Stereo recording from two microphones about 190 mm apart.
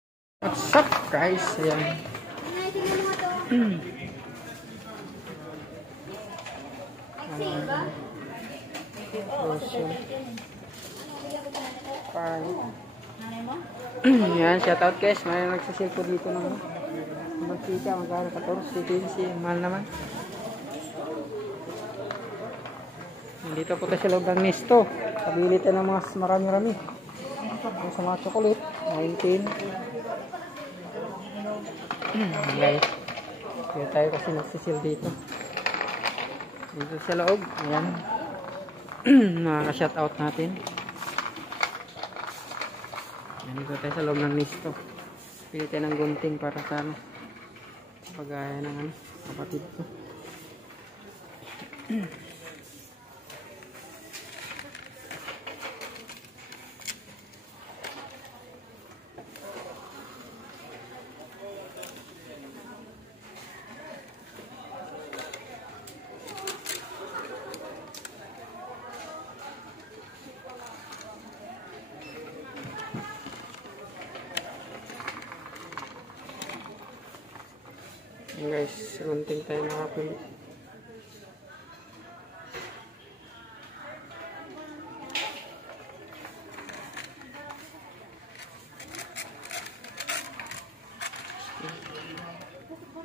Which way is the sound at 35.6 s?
50° left (ahead or behind).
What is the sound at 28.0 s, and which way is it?
Speech, 20° left (ahead or behind).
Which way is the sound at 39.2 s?
5° right (ahead or behind).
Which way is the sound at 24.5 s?
10° left (ahead or behind).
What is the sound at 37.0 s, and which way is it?
Speech, 15° left (ahead or behind).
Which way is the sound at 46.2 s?
10° left (ahead or behind).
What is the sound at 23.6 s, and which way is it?
Speech, 10° right (ahead or behind).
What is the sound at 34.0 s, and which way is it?
Speech, 10° left (ahead or behind).